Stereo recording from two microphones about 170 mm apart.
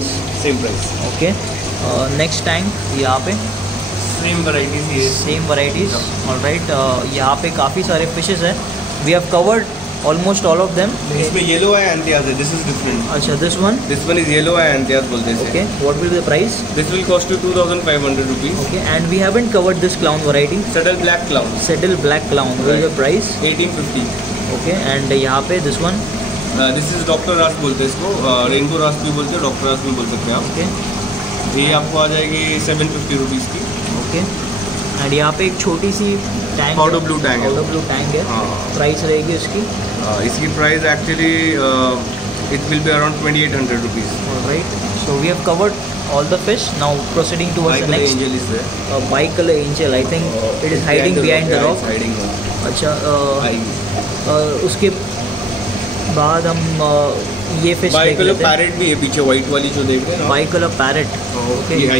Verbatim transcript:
Same price. Okay, next tank यहाँ पे same varieties ही है, सेम वैराइटीज। ऑलराइट, यहाँ पे काफ़ी सारे फिशेस है। We have covered almost all of them. इसमें येलो आई एंथियाज है, दिस इज डिफरेंट। अच्छा, this one this one is yellow आई एंथियाज बोलते हैं। Okay, what will the price? This will cost you two thousand five hundred rupees. Okay, and we haven't covered this clown variety, settle black clown. Settle black clown, what is the price? Eighteen fifty. Okay, and यहाँ पे this one, this is doctor रास बोलते हैं इसको, rainbow रास भी बोलते हैं, डॉक्टर रास भी बोल सकते हैं आप। ओके, ये आपको आ जाएगी सेवन फिफ्टी रुपीज़ की। ओके, एंड यहाँ पे एक छोटी सी टैंक, पाउडर ब्लू टैंक है, पाउडर ब्लू टैंक है। हाँ, प्राइस रहेगी इसकी? uh, इसकी price actually it will be around twenty eight hundred rupees. Alright, so we have covered all the fish. Now proceeding towards the next. Angel is there. Uh, bicolor angel. I think uh, it is hiding behind the rock. Hiding. अच्छा, uh, uh, उसके बाद हम uh, ये fish देख लेते हैं। Bicolor parrot भी है पीछे, व्हाइट वाली जो देख रहे हैं ना, बाइकलर पैरेट। ओके,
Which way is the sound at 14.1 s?
20° left (ahead or behind).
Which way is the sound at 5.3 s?
10° right (ahead or behind).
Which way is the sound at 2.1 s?
Centre (ahead or behind).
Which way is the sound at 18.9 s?
15° right (ahead or behind).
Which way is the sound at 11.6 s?
50° left (ahead or behind).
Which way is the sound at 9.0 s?
10° right (ahead or behind).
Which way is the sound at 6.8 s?
15° right (ahead or behind).